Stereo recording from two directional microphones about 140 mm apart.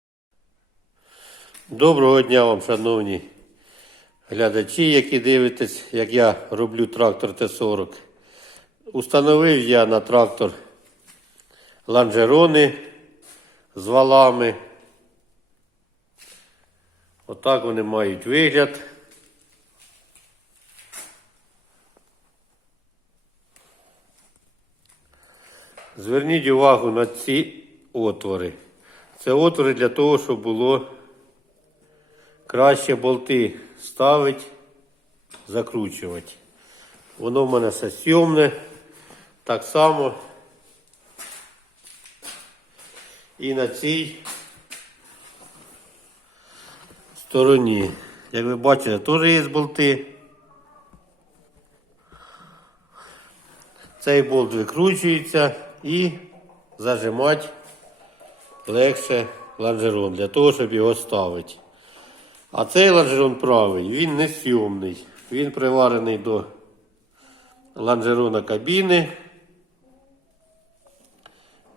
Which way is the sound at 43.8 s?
30° right (ahead or behind).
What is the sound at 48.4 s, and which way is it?
Speech, 25° right (ahead or behind).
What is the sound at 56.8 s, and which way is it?
A man's voice, 25° right (ahead or behind).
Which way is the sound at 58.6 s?
45° right (ahead or behind).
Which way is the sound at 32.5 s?
15° right (ahead or behind).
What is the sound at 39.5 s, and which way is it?
Speech, 5° left (ahead or behind).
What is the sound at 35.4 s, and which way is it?
Speech, 15° right (ahead or behind).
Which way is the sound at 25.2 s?
20° right (ahead or behind).